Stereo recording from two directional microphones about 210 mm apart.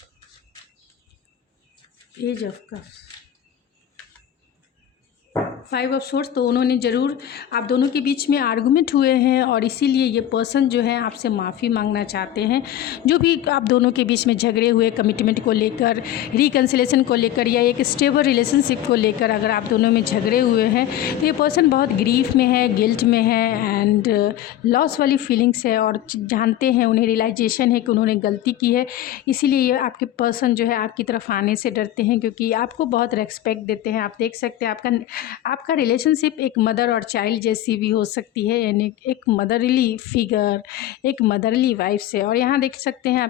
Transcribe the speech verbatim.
Page of cups, five of swords. तो उन्होंने ज़रूर, आप दोनों के बीच में आर्गुमेंट हुए हैं और इसीलिए ये पर्सन जो है आपसे माफ़ी मांगना चाहते हैं। जो भी आप दोनों के बीच में झगड़े हुए कमिटमेंट को लेकर, रिकन्सिलेशन को लेकर या एक स्टेबल रिलेशनशिप को लेकर अगर आप दोनों में झगड़े हुए हैं तो ये पर्सन बहुत ग्रीफ में है, गिल्ट में है एंड लॉस वाली फीलिंग्स है और जानते हैं, उन्हें रियलाइजेशन है कि उन्होंने गलती की है। इसीलिए ये आपके पर्सन जो है आपकी तरफ आने से डरते हैं क्योंकि आपको बहुत रेस्पेक्ट देते हैं। आप देख सकते हैं आपका आपका रिलेशनशिप एक मदर और चाइल्ड जैसी भी हो सकती है, यानी एक मदरली फिगर, एक मदरली वाइफ से। और यहाँ देख सकते हैं आप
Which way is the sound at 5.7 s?
50° left (ahead or behind).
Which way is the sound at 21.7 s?
45° left (ahead or behind).